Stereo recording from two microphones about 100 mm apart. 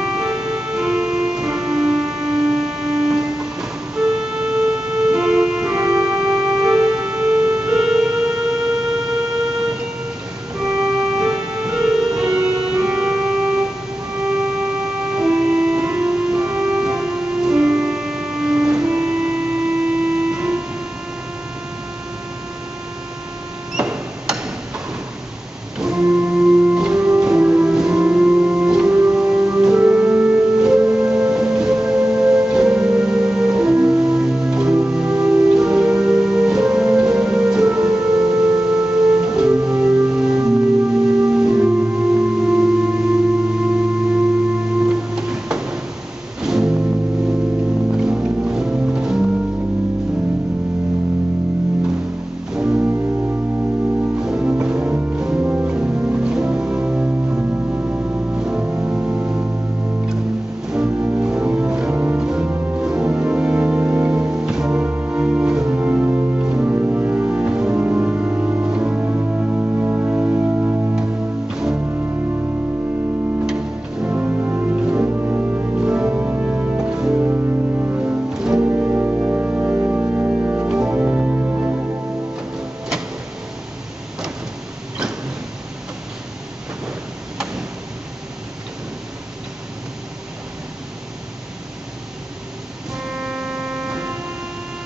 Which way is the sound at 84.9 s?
5° right (ahead or behind).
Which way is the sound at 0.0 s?
15° right (ahead or behind).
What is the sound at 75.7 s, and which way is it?
Music, 5° right (ahead or behind).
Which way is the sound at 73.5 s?
5° right (ahead or behind).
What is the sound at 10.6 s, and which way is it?
Music, 15° right (ahead or behind).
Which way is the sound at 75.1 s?
20° right (ahead or behind).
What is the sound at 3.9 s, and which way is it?
Music, 15° right (ahead or behind).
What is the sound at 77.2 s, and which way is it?
Music, 20° right (ahead or behind).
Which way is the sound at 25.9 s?
5° right (ahead or behind).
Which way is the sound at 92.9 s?
5° right (ahead or behind).